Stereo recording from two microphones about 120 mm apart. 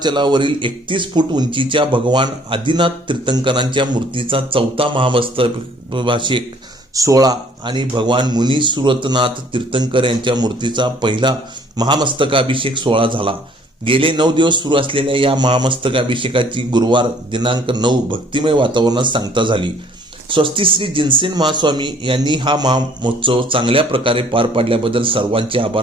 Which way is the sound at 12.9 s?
45° right (ahead or behind).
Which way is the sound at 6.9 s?
30° right (ahead or behind).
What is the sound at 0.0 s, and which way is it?
Speech, 40° right (ahead or behind).